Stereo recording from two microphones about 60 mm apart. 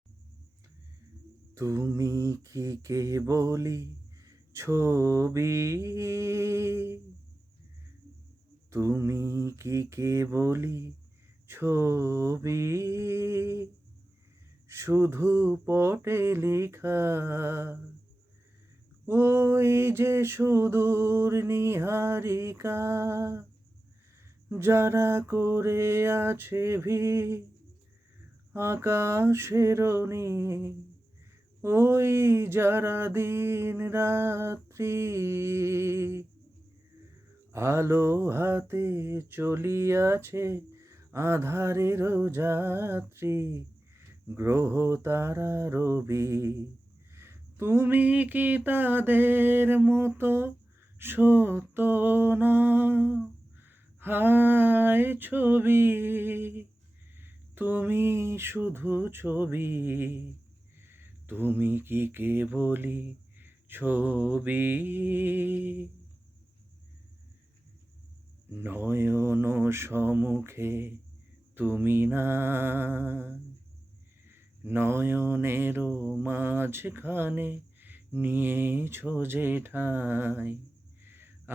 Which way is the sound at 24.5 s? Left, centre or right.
Right.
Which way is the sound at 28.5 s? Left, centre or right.
Right.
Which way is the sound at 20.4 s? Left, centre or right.
Right.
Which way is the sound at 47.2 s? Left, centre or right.
Right.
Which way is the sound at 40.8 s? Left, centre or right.
Right.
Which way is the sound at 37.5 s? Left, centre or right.
Right.